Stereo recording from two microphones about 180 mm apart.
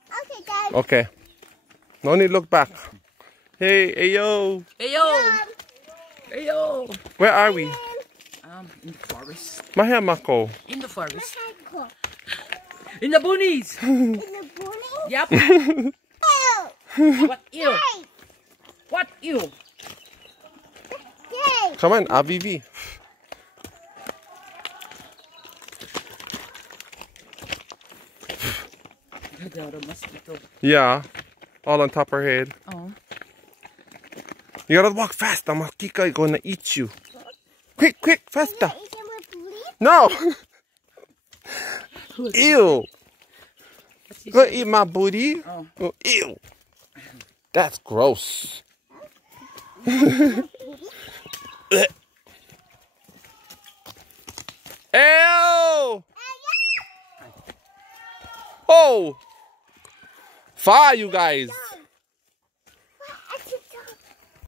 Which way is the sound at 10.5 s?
60° left (ahead or behind).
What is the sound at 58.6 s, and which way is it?
Speech, 25° right (ahead or behind).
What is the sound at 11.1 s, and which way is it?
Speech, 45° left (ahead or behind).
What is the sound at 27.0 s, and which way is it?
Crumpling, 45° left (ahead or behind).